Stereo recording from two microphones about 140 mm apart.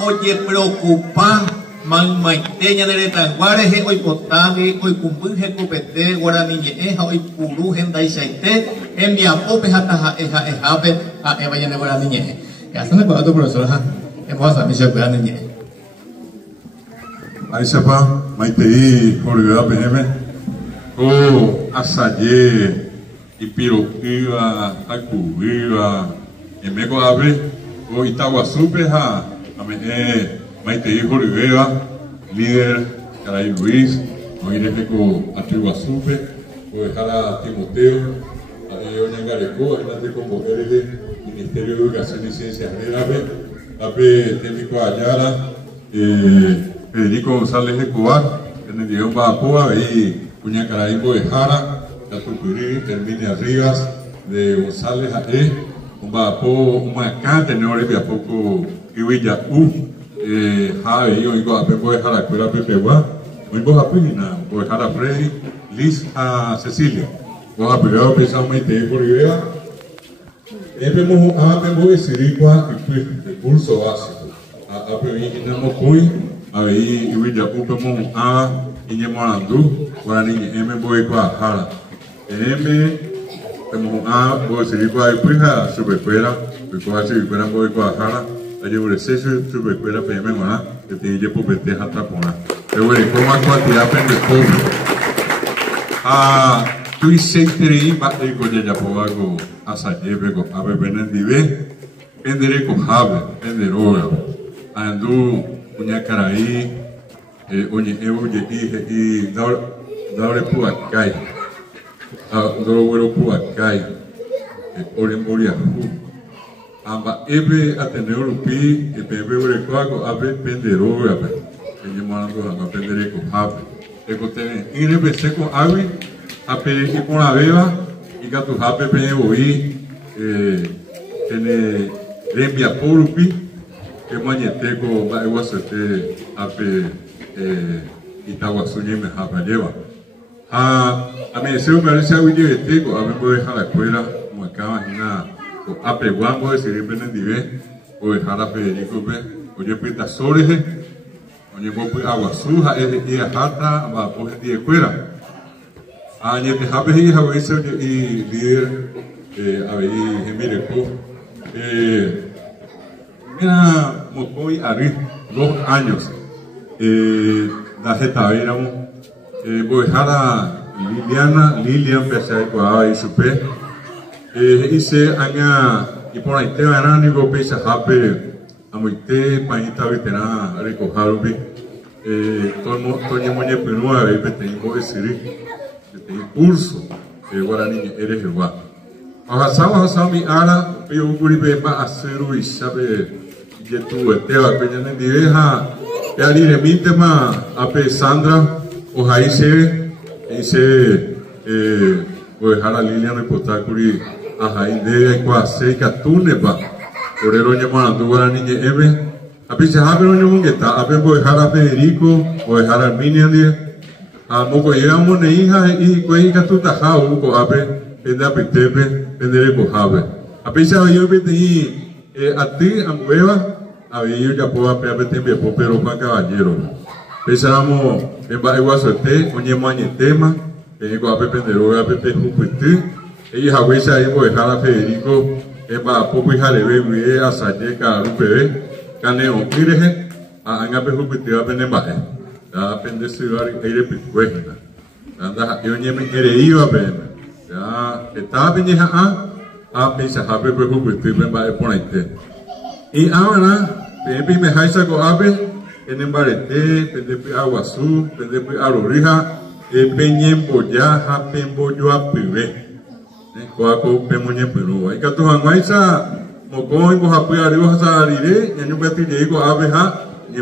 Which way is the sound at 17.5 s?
20° right (ahead or behind).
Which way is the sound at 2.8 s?
20° right (ahead or behind).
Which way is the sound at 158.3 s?
45° right (ahead or behind).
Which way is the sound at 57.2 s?
10° right (ahead or behind).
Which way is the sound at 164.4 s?
15° right (ahead or behind).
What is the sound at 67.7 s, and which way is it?
A man's voice, 15° left (ahead or behind).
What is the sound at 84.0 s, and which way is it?
A man's voice, 10° right (ahead or behind).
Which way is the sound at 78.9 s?
10° right (ahead or behind).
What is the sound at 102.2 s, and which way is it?
A man's voice, 10° right (ahead or behind).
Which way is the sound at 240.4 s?
10° right (ahead or behind).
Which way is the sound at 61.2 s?
35° left (ahead or behind).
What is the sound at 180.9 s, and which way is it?
A man's voice, 10° right (ahead or behind).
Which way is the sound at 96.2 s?
Centre (ahead or behind).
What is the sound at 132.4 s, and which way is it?
A man's voice, 15° right (ahead or behind).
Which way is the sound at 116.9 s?
15° right (ahead or behind).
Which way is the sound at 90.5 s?
10° right (ahead or behind).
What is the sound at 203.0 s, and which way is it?
A man's voice, 10° right (ahead or behind).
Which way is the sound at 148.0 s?
10° right (ahead or behind).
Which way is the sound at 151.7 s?
10° right (ahead or behind).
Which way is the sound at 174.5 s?
10° right (ahead or behind).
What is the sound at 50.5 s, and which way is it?
A man's voice, 45° right (ahead or behind).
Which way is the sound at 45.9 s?
45° left (ahead or behind).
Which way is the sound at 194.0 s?
10° right (ahead or behind).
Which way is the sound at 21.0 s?
10° right (ahead or behind).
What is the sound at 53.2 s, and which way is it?
A man's voice, 75° right (ahead or behind).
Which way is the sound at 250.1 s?
10° right (ahead or behind).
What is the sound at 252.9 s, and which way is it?
A man's voice, 10° right (ahead or behind).